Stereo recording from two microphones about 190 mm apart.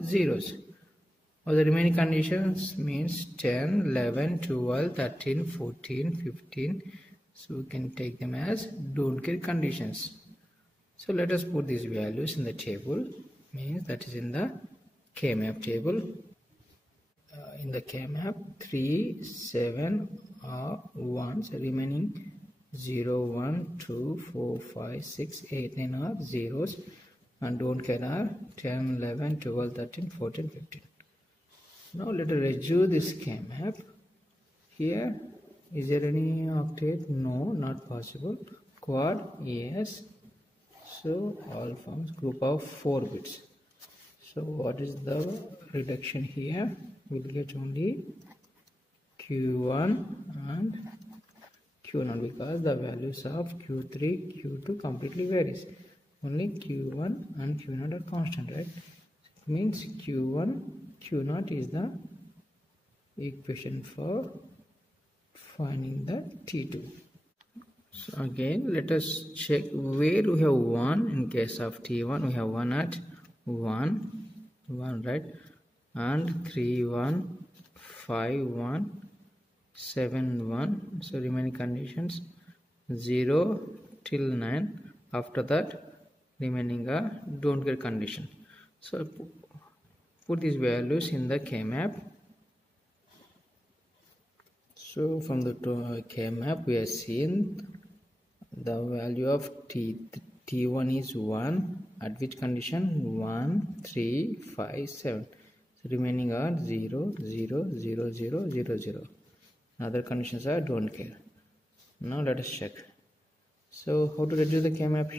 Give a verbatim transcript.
zeros. Or the remaining conditions means ten, eleven, twelve, thirteen, fourteen, fifteen. So we can take them as don't care conditions. So let us put these values in the table, means that is in the K-map table. Uh, in the K-map, three, seven are ones, remaining zero, one, two, four, five, six, eight, nine are zeros, and don't care are ten, eleven, twelve, thirteen, fourteen, fifteen. Now let us review this K-map. Here, is there any octet? No, not possible. Quad, yes. So all forms group of four bits. So what is the reduction here? We'll get only Q one and Q zero because the values of Q three, Q two completely varies. Only Q one and Q zero are constant, right? So it means Q one, Q zero is the equation for finding the T two. So again, let us check where we have one. In case of T one, we have one at one, one, right? And three, one, five, one, seven, one. So remaining conditions zero till nine. After that, remaining a don't care condition. So put these values in the K-map. So from the K-map, we are seeing the value of T, T one is one, at which condition? one, three, five, seven. So remaining are zero, zero, zero, zero, zero, zero. Other conditions are don't care. Now let us check. So how to reduce the K-map?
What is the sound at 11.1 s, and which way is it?
A man's voice, 5° left (ahead or behind).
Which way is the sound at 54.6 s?
20° left (ahead or behind).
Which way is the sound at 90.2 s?
5° left (ahead or behind).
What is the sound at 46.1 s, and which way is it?
Speech, 20° left (ahead or behind).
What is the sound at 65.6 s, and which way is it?
Speech, 25° left (ahead or behind).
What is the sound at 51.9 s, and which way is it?
Speech, 25° left (ahead or behind).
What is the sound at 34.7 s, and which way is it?
Speech, 15° left (ahead or behind).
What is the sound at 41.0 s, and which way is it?
Speech, 20° left (ahead or behind).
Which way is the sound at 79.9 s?
5° left (ahead or behind).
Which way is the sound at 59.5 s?
20° left (ahead or behind).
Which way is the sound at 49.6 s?
25° left (ahead or behind).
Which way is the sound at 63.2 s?
20° left (ahead or behind).